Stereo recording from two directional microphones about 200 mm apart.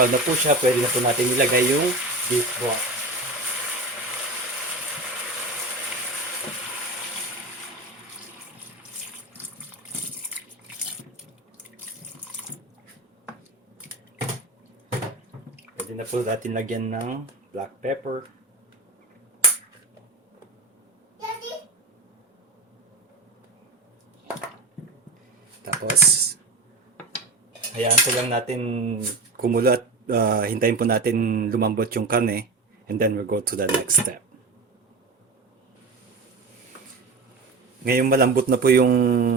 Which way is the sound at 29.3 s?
45° right (ahead or behind).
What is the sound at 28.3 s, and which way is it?
Cutlery, 30° right (ahead or behind).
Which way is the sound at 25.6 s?
45° right (ahead or behind).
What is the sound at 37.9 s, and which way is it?
Speech, 50° right (ahead or behind).